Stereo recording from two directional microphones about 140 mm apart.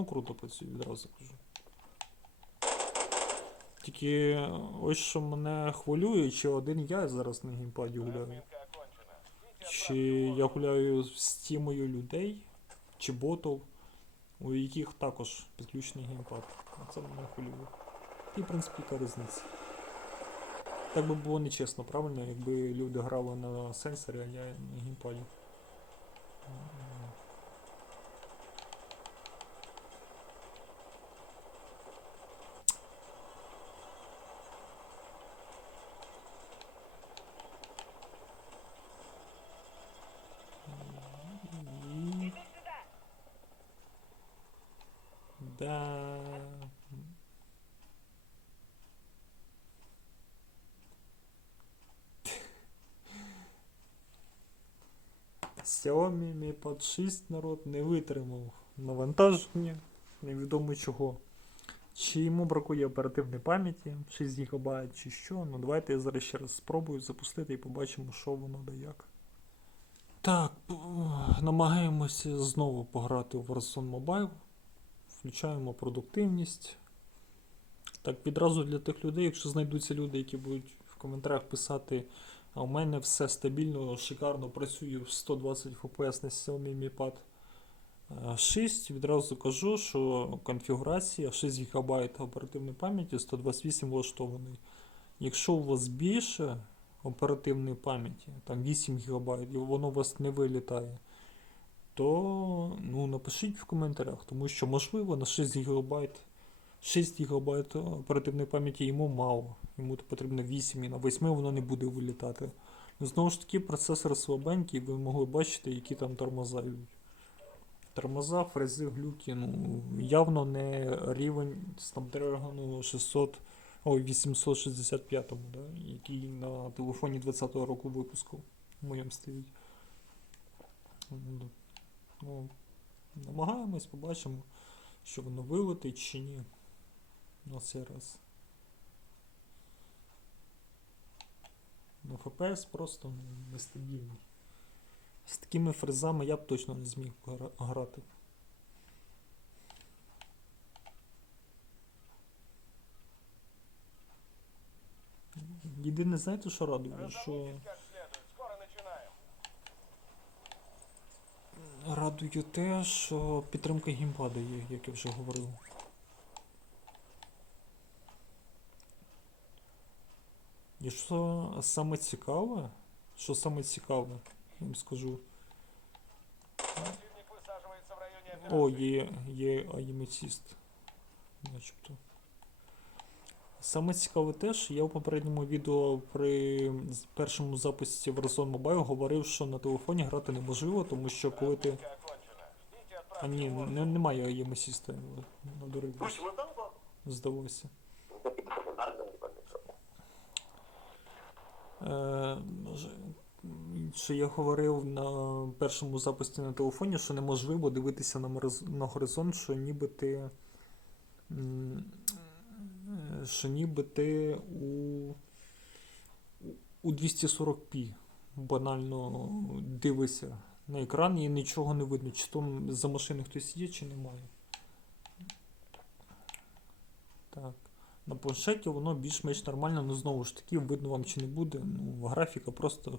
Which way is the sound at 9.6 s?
45° left (ahead or behind).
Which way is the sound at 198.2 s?
5° right (ahead or behind).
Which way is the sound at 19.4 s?
10° right (ahead or behind).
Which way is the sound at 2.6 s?
15° right (ahead or behind).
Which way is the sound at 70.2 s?
40° left (ahead or behind).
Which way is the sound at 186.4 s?
50° left (ahead or behind).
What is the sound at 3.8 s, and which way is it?
Speech, 50° left (ahead or behind).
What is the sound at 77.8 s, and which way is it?
Speech, 45° left (ahead or behind).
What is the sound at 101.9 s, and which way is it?
Speech, 65° left (ahead or behind).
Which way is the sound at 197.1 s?
50° left (ahead or behind).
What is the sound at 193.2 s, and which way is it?
Speech, 45° left (ahead or behind).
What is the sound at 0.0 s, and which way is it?
Speech, 50° left (ahead or behind).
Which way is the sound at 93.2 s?
50° left (ahead or behind).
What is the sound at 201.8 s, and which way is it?
Speech, 45° left (ahead or behind).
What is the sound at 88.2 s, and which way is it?
Speech, 50° left (ahead or behind).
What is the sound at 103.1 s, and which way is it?
Speech, 40° left (ahead or behind).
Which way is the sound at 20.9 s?
45° left (ahead or behind).